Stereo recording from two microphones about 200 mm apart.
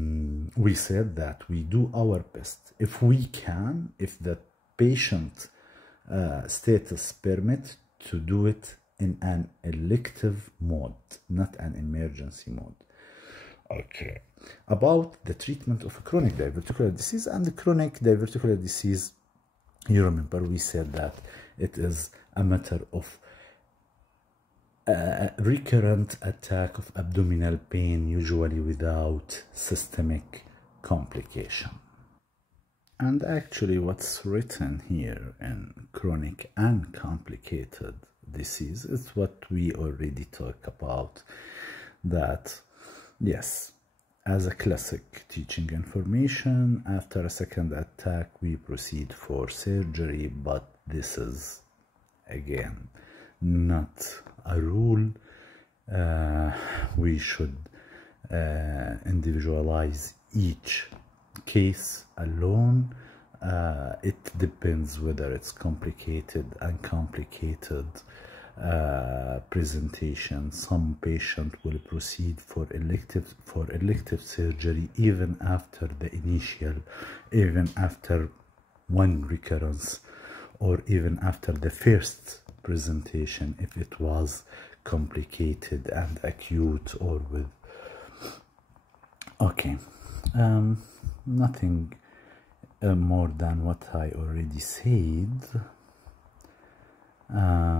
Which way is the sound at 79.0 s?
20° right (ahead or behind).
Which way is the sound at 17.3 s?
5° right (ahead or behind).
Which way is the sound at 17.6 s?
20° right (ahead or behind).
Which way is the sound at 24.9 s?
20° right (ahead or behind).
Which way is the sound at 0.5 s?
15° right (ahead or behind).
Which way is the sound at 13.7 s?
50° left (ahead or behind).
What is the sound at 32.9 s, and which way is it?
Speech, 15° right (ahead or behind).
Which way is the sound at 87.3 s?
15° right (ahead or behind).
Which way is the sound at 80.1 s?
20° right (ahead or behind).